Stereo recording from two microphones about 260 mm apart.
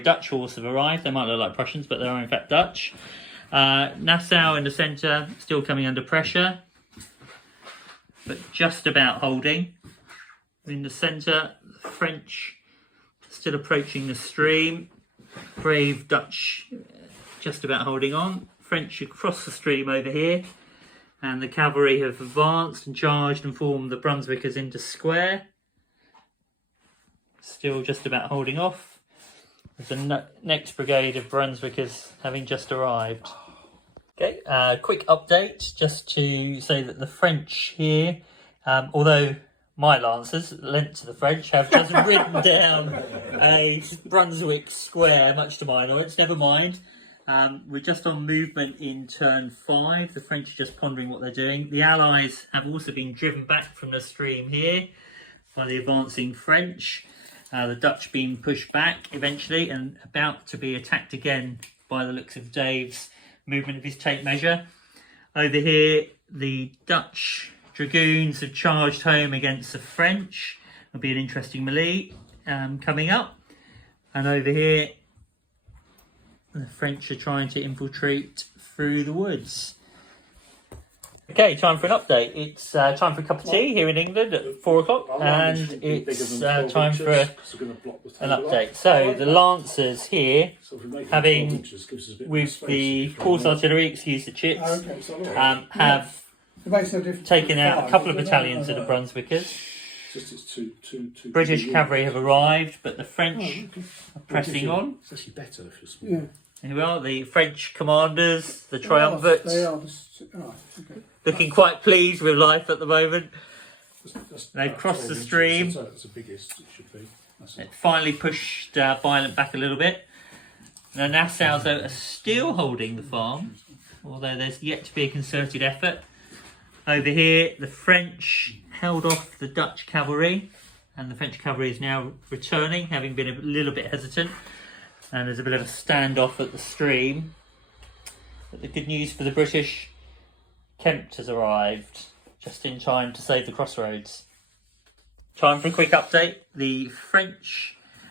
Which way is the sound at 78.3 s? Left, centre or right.
Centre.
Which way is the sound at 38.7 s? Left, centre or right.
Centre.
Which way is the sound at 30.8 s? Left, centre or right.
Centre.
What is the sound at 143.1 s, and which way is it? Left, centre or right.
A man's voice, centre.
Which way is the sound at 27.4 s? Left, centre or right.
Centre.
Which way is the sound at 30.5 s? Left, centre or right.
Centre.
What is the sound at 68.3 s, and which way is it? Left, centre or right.
Speech, right.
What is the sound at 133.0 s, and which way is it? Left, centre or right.
A man's voice, centre.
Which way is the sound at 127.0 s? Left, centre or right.
Right.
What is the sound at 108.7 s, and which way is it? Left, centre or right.
Speech, centre.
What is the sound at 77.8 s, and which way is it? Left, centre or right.
Speech, centre.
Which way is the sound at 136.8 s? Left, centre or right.
Right.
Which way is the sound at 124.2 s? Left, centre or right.
Centre.